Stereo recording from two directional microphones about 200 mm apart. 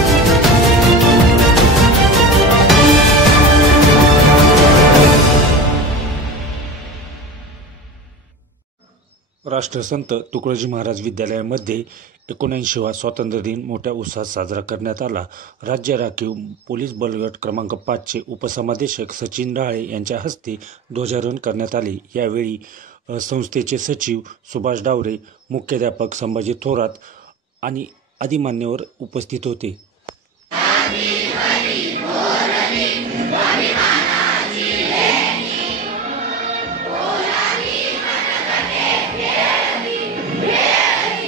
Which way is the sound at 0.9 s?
Centre (ahead or behind).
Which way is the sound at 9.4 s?
35° right (ahead or behind).